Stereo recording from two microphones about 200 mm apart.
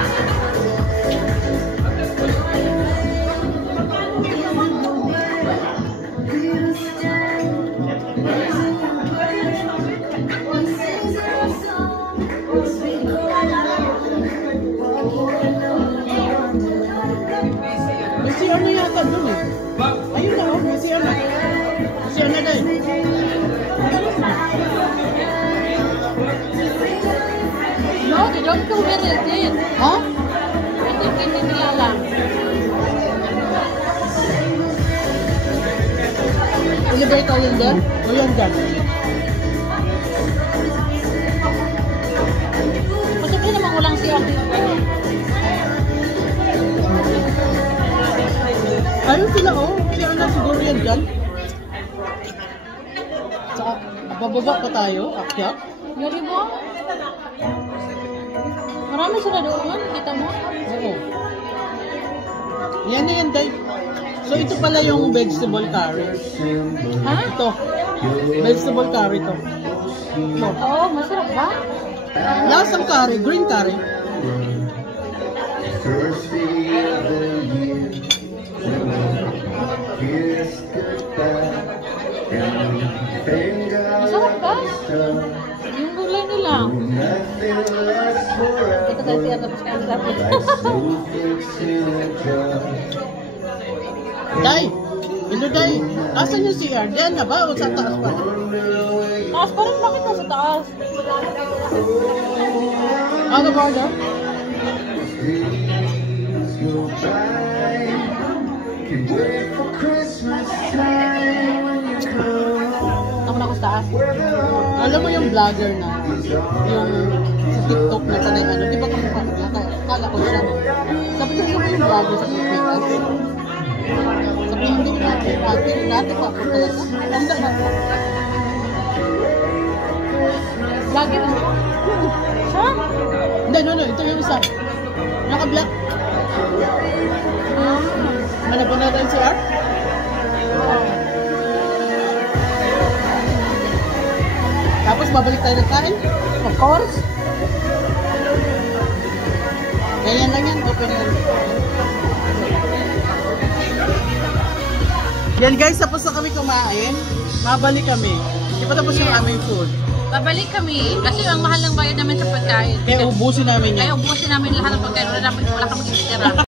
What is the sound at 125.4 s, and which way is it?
Speech, 20° left (ahead or behind).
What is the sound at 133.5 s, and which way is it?
Music, 20° left (ahead or behind).